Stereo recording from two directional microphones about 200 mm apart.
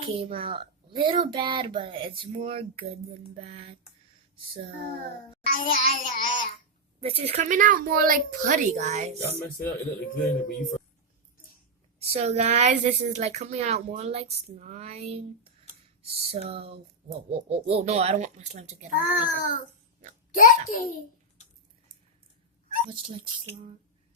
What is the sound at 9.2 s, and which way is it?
Speech, 10° left (ahead or behind).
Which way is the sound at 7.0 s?
30° right (ahead or behind).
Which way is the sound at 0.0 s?
30° right (ahead or behind).